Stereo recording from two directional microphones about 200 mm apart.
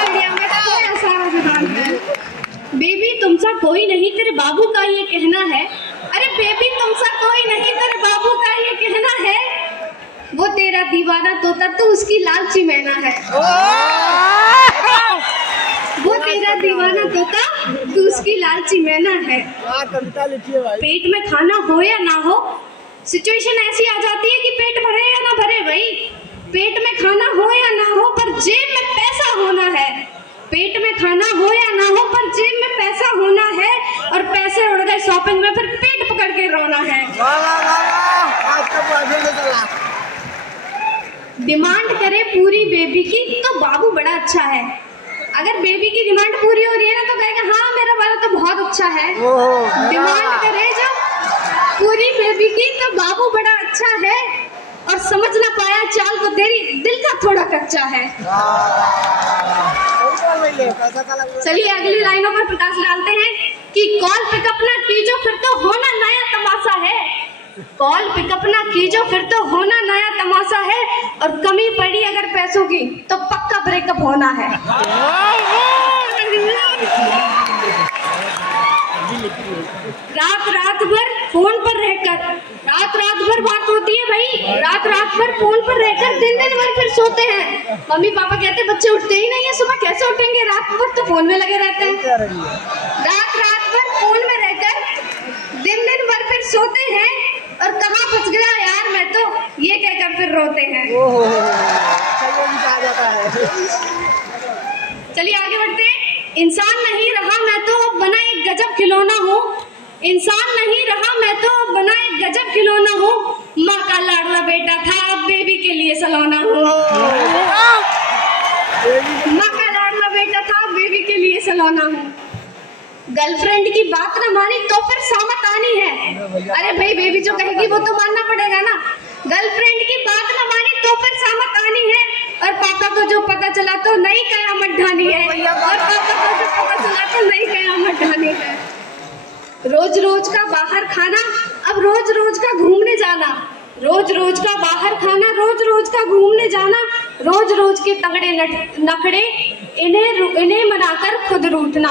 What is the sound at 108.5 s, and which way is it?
A woman's voice, 50° right (ahead or behind).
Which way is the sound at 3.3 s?
60° right (ahead or behind).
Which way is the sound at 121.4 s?
35° right (ahead or behind).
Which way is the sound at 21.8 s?
55° right (ahead or behind).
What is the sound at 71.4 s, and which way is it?
A woman's voice, 5° left (ahead or behind).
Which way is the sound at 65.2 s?
10° left (ahead or behind).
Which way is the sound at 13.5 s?
5° right (ahead or behind).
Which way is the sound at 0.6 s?
25° right (ahead or behind).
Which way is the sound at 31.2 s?
55° right (ahead or behind).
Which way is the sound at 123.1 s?
40° right (ahead or behind).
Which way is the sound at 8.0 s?
55° right (ahead or behind).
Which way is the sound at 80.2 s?
25° right (ahead or behind).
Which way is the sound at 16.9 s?
60° right (ahead or behind).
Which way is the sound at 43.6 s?
60° right (ahead or behind).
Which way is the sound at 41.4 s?
60° right (ahead or behind).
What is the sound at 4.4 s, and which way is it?
A woman's voice, 60° right (ahead or behind).